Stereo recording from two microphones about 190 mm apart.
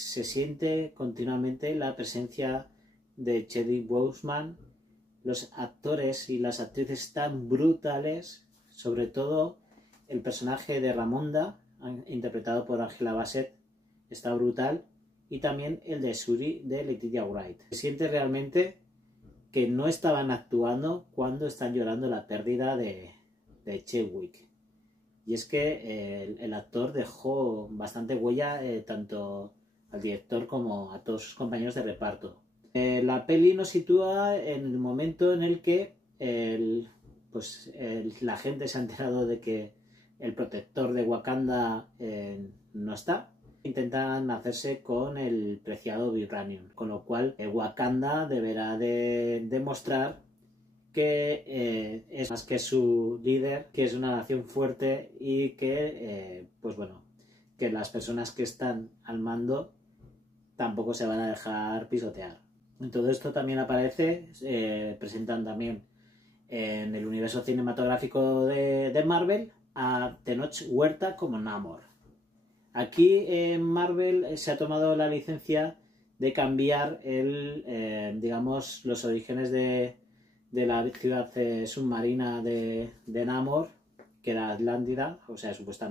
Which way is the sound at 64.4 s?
15° right (ahead or behind).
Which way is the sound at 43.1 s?
15° right (ahead or behind).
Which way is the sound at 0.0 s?
20° right (ahead or behind).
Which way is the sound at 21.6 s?
15° right (ahead or behind).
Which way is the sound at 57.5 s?
15° right (ahead or behind).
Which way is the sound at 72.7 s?
20° right (ahead or behind).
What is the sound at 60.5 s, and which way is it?
Speech, 15° right (ahead or behind).